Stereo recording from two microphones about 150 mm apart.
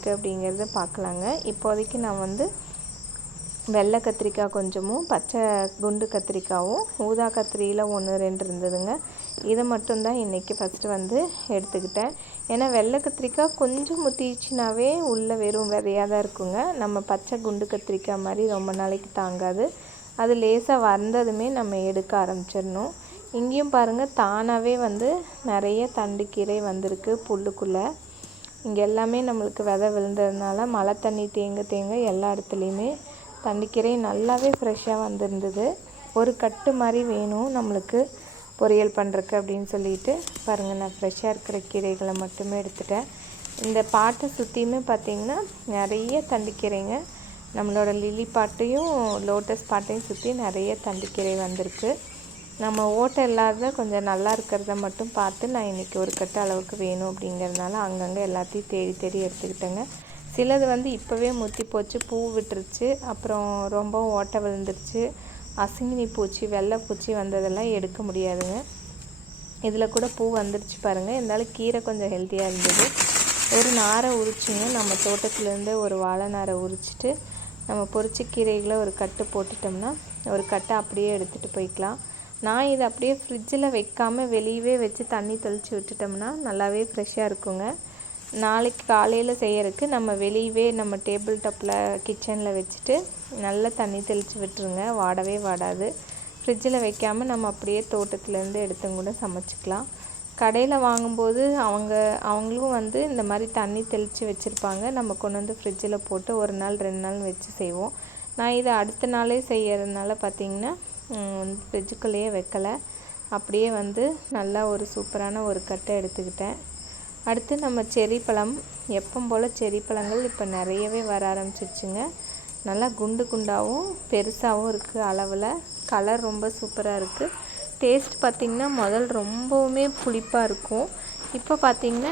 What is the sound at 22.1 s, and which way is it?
Speech, 10° right (ahead or behind).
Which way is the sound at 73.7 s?
20° right (ahead or behind).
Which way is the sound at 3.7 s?
10° right (ahead or behind).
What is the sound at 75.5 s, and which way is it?
Speech, 20° right (ahead or behind).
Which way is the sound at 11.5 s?
15° right (ahead or behind).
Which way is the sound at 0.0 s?
10° right (ahead or behind).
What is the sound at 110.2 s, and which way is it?
Speech, 15° right (ahead or behind).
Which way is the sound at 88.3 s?
15° right (ahead or behind).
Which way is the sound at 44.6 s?
15° right (ahead or behind).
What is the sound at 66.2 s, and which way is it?
Speech, 15° right (ahead or behind).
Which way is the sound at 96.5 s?
15° right (ahead or behind).